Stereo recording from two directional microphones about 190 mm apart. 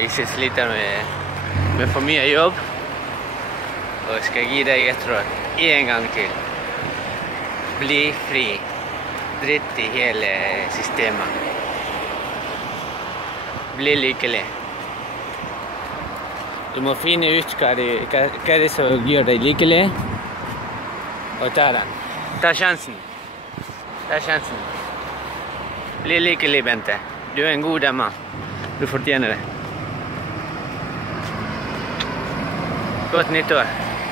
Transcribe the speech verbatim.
Jeg sliter med, med for mye jobb, og jeg skal gi deg et råd en gang til. Bli fri. Dritt i hele systemet. Bli lykkelig. Du må finne ut hva det, hva, hva det som gjør deg lykkelig, og ta den. Ta sjansen. Ta sjansen. Bli lykkelig, Bente. Du er en god dame. Du fortjener det. Godt nyttår.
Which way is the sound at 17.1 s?
30° left (ahead or behind).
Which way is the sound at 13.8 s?
5° left (ahead or behind).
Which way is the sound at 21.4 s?
25° left (ahead or behind).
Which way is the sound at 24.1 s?
5° right (ahead or behind).